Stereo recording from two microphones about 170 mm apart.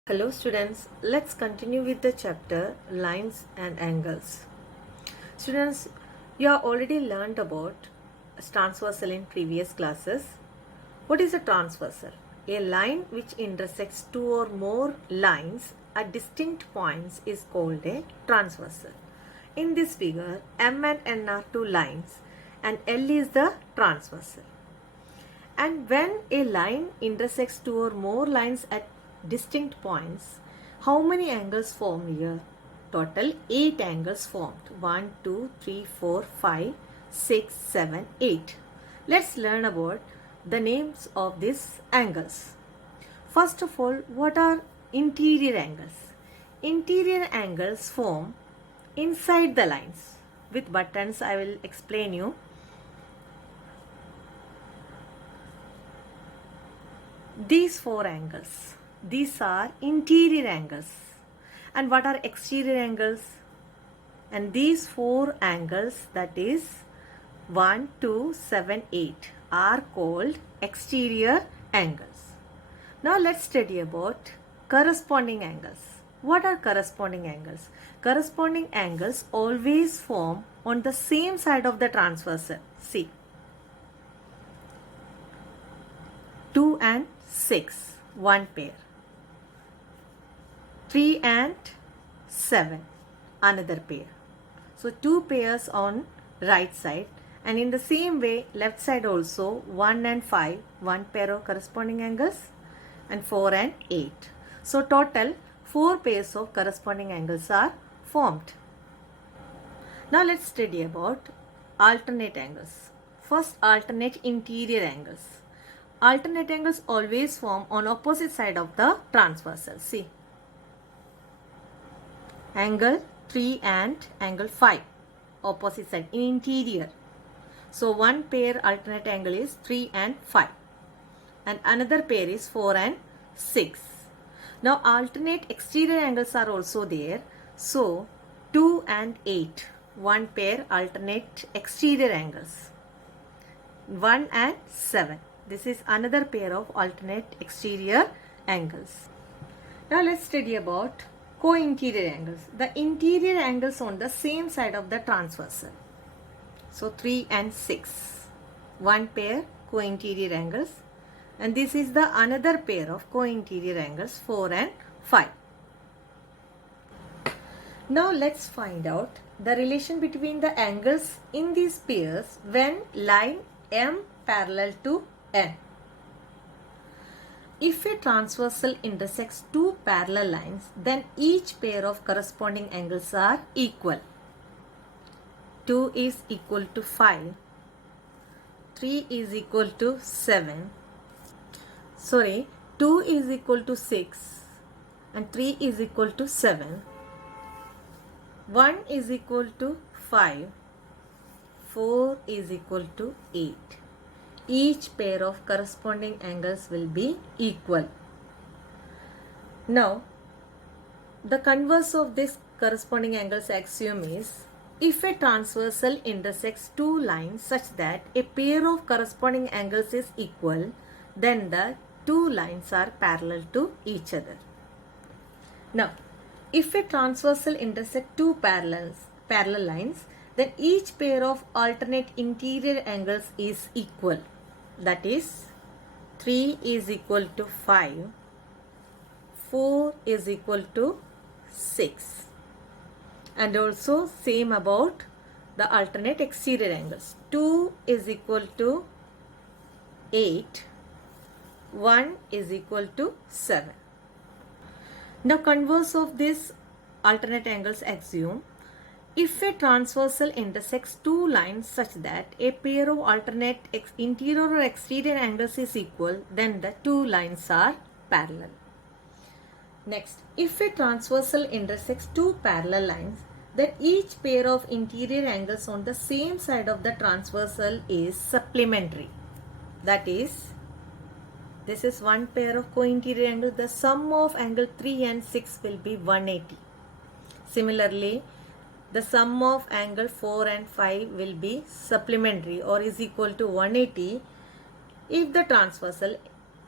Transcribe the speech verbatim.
Hello students, let's continue with the chapter lines and angles. Students, you have already learned about transversal in previous classes. What is a transversal? A line which intersects two or more lines at distinct points is called a transversal. In this figure, M and N are two lines and L is the transversal. And when a line intersects two or more lines at distinct points, how many angles formed here? Total eight angles formed. one, two, three, four, five, six, seven, eight. Let's learn about the names of these angles. First of all, what are interior angles? Interior angles form inside the lines. With buttons, I will explain you. These four angles. These are interior angles. And what are exterior angles? And these four angles, that is one, two, seven, eight, are called exterior angles. Now let's study about corresponding angles. What are corresponding angles? Corresponding angles always form on the same side of the transversal. See, two and six, one pair. three and seven, another pair. So two pairs on right side, and in the same way left side also one and five, one pair of corresponding angles, and four and eight. So total four pairs of corresponding angles are formed. Now let's study about alternate angles. First, alternate interior angles. Alternate angles always form on opposite side of the transversal. See, angle three and angle five, opposite side in interior. So one pair alternate angle is three and five, and another pair is four and six. Now alternate exterior angles are also there. So two and eight, one pair alternate exterior angles. one and seven, this is another pair of alternate exterior angles. Now let's study about co-interior angles. The interior angles on the same side of the transversal. So three and six, one pair co-interior angles, and this is the another pair of co-interior angles, four and five. Now let's find out the relation between the angles in these pairs when line M parallel to N. If a transversal intersects two parallel lines, then each pair of corresponding angles are equal. two is equal to five, three is equal to seven, sorry, two is equal to six, and three is equal to seven, one is equal to five, four is equal to eight. Each pair of corresponding angles will be equal. Now, the converse of this corresponding angles axiom is, if a transversal intersects two lines such that a pair of corresponding angles is equal, then the two lines are parallel to each other. Now, if a transversal intersects two parallels, parallel lines, then each pair of alternate interior angles is equal. That is, three is equal to five, four is equal to six, and also same about the alternate exterior angles. two is equal to eight, one is equal to seven. Now converse of this alternate angles axiom, if a transversal intersects two lines such that a pair of alternate interior or exterior angles is equal, then the two lines are parallel. Next, if a transversal intersects two parallel lines, then each pair of interior angles on the same side of the transversal is supplementary. That is, this is one pair of co-interior angles. The sum of angle three and six will be one hundred eighty. Similarly, the sum of angle four and five will be supplementary or is equal to one hundred eighty if the transversal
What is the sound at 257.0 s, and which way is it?
Speech, 30° right (ahead or behind).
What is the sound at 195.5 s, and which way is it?
A woman's voice, 40° right (ahead or behind).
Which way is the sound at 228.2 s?
15° right (ahead or behind).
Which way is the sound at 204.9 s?
20° right (ahead or behind).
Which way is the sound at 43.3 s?
20° right (ahead or behind).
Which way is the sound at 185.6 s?
25° right (ahead or behind).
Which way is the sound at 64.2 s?
10° right (ahead or behind).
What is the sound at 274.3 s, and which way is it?
Speech, 35° right (ahead or behind).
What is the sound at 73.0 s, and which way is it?
A woman's voice, 20° right (ahead or behind).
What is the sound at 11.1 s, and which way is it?
A woman's voice, 15° right (ahead or behind).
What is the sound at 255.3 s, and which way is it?
A woman's voice, 25° right (ahead or behind).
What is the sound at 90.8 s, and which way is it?
A woman's voice, 20° right (ahead or behind).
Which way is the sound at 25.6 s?
15° right (ahead or behind).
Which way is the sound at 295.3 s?
35° right (ahead or behind).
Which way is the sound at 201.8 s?
20° right (ahead or behind).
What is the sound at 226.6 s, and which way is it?
Speech, 20° right (ahead or behind).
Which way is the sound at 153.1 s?
15° right (ahead or behind).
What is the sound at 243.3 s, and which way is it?
Speech, 25° right (ahead or behind).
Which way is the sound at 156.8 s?
25° right (ahead or behind).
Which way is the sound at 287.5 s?
35° right (ahead or behind).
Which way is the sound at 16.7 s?
10° right (ahead or behind).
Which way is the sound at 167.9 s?
20° right (ahead or behind).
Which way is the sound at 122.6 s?
20° right (ahead or behind).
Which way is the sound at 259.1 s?
30° right (ahead or behind).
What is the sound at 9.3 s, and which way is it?
A woman's voice, 15° right (ahead or behind).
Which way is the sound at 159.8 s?
25° right (ahead or behind).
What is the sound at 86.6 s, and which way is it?
A woman's voice, 20° right (ahead or behind).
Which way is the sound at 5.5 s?
15° right (ahead or behind).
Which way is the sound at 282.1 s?
35° right (ahead or behind).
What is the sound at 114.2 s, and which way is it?
A woman's voice, 25° right (ahead or behind).